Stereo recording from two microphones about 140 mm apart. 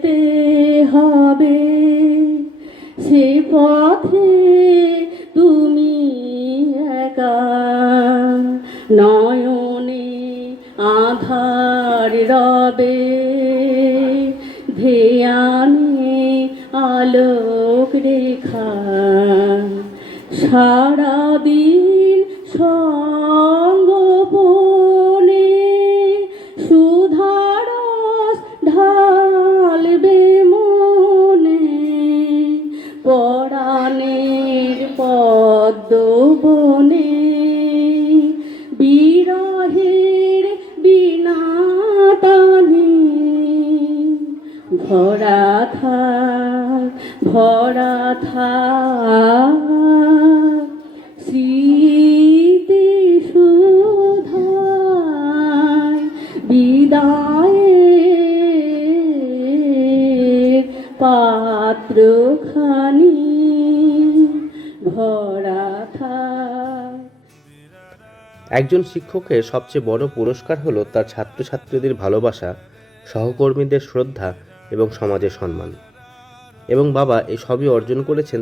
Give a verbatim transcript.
হবে সে পথে তুমি একা, নয়নে আধার রবে ধ্যানে আলোক রেখা, সারাদিন সঙ্গোপনে সুধারস ঢালবে মনে, পরাণের পদ্ম বনে বিরহের বিনা টানে, ভরা থাক ভরা থাক স্মৃতি সুধায় বিদায়ের পাত্রখানি, ভরা থাক। একজন শিক্ষকের সবচেয়ে বড় পুরস্কার হলো তার ছাত্রছাত্রীদের ভালোবাসা, সহকর্মীদের শ্রদ্ধা এবং সমাজের সম্মান। এবং বাবা এই সবই অর্জন করেছেন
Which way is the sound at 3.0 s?
40° right (ahead or behind).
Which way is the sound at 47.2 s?
35° right (ahead or behind).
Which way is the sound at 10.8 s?
35° right (ahead or behind).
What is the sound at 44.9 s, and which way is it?
Humming, 35° right (ahead or behind).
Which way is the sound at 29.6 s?
35° right (ahead or behind).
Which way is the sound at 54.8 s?
35° right (ahead or behind).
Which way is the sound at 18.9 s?
35° right (ahead or behind).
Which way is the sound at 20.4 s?
40° right (ahead or behind).